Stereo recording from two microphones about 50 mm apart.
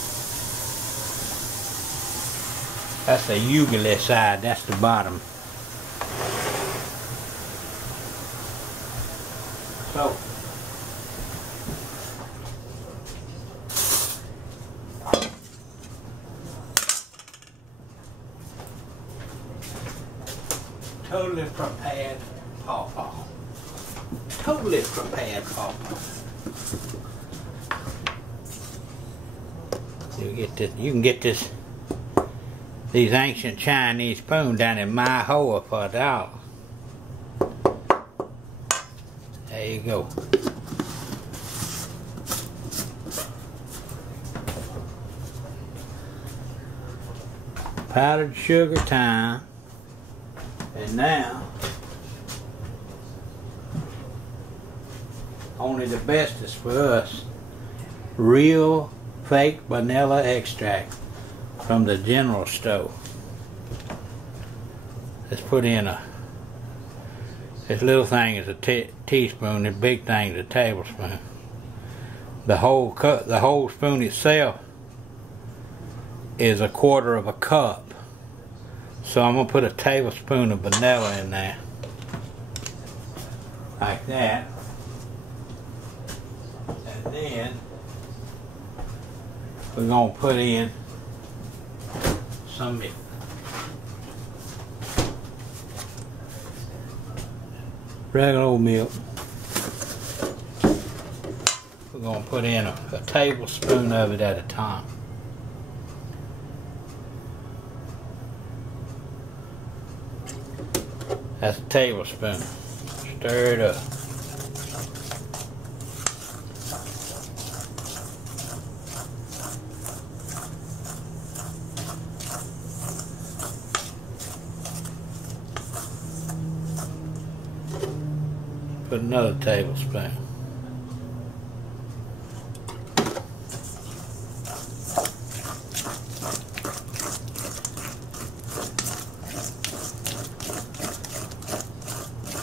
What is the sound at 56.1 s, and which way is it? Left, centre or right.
Speech, right.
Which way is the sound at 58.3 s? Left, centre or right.
Centre.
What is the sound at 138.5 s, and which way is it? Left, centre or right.
Pig, centre.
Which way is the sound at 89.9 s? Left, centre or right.
Right.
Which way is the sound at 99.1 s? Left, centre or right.
Right.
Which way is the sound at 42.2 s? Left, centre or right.
Centre.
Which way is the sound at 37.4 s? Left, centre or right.
Centre.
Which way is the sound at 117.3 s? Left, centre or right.
Centre.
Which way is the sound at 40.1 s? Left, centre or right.
Centre.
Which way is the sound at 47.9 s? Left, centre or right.
Right.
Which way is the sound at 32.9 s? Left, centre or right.
Right.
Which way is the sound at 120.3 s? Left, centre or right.
Centre.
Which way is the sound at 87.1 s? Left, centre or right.
Centre.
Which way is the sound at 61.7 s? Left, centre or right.
Right.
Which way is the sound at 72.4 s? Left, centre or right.
Right.